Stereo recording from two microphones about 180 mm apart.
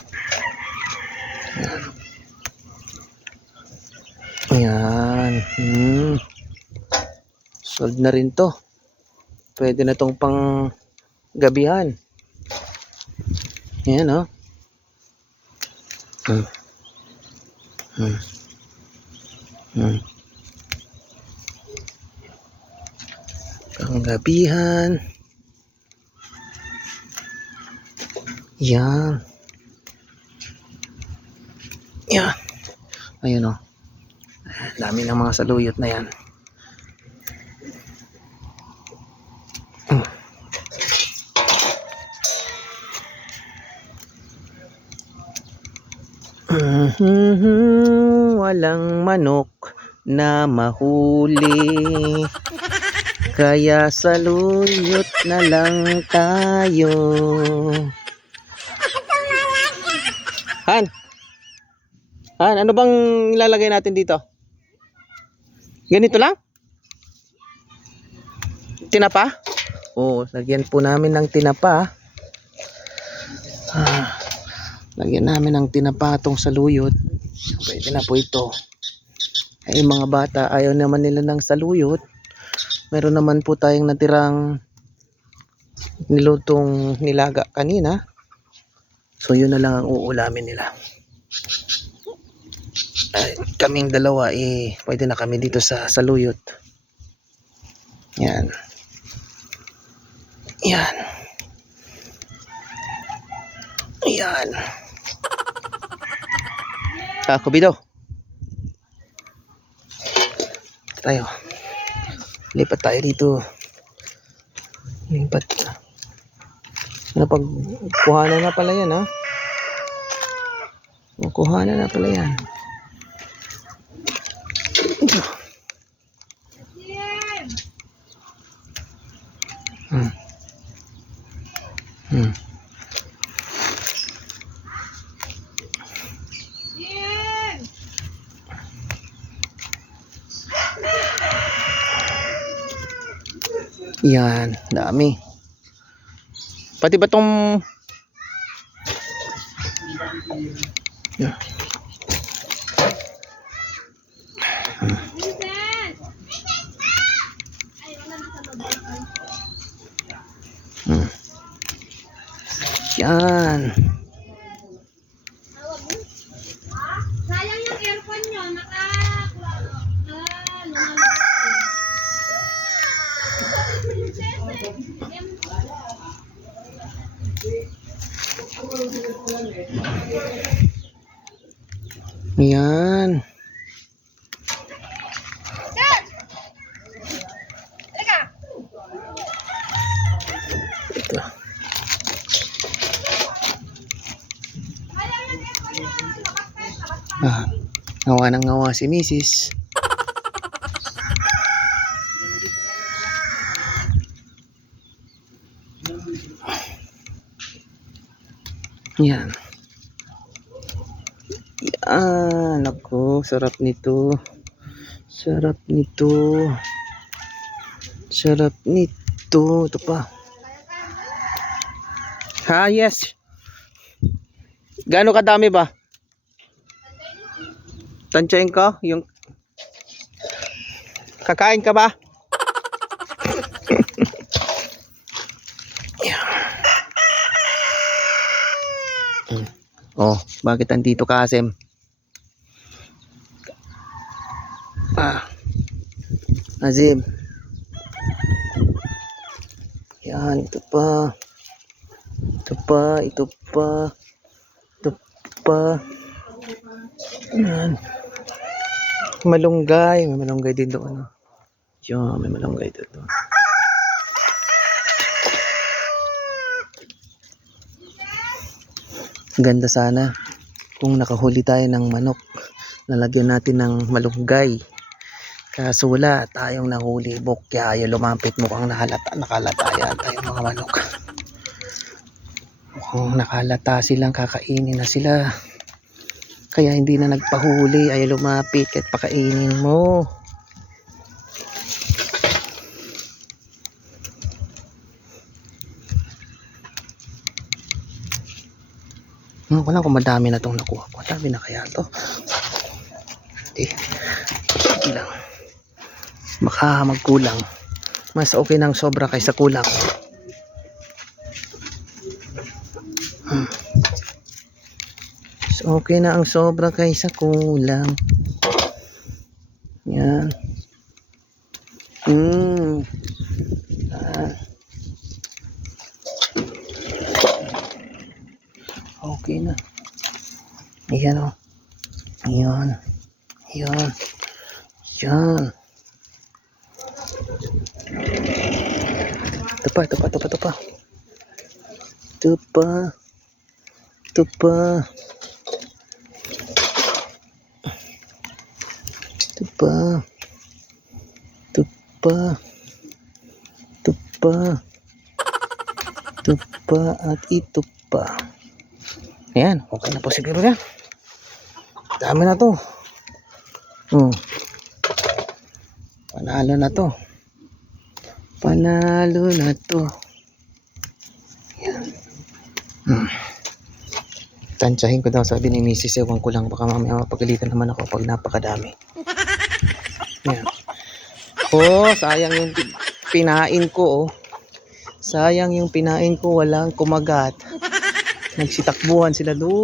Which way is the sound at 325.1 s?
20° right (ahead or behind).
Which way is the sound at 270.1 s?
35° left (ahead or behind).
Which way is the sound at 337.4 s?
40° left (ahead or behind).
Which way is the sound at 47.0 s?
20° right (ahead or behind).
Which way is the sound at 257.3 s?
10° right (ahead or behind).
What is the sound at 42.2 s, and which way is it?
Music, 40° left (ahead or behind).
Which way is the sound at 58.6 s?
Centre (ahead or behind).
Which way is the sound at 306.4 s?
Centre (ahead or behind).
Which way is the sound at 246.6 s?
15° right (ahead or behind).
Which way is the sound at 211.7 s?
15° left (ahead or behind).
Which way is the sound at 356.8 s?
20° right (ahead or behind).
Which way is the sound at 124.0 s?
50° left (ahead or behind).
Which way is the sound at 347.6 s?
30° right (ahead or behind).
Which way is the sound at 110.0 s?
35° left (ahead or behind).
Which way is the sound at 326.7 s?
35° left (ahead or behind).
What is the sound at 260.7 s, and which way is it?
Speech, 10° left (ahead or behind).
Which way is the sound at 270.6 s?
50° left (ahead or behind).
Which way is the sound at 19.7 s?
5° right (ahead or behind).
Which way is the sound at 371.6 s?
5° right (ahead or behind).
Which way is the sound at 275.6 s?
5° right (ahead or behind).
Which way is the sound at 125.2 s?
5° right (ahead or behind).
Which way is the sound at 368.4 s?
10° right (ahead or behind).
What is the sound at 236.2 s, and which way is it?
Chicken, 10° right (ahead or behind).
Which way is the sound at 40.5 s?
55° left (ahead or behind).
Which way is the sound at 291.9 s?
30° left (ahead or behind).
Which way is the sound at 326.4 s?
30° left (ahead or behind).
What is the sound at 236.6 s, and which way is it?
Chicken, 40° right (ahead or behind).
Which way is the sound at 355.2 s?
Centre (ahead or behind).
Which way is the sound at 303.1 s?
45° left (ahead or behind).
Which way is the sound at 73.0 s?
Centre (ahead or behind).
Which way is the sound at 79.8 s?
20° right (ahead or behind).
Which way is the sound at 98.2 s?
Centre (ahead or behind).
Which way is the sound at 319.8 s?
15° right (ahead or behind).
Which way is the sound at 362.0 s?
5° right (ahead or behind).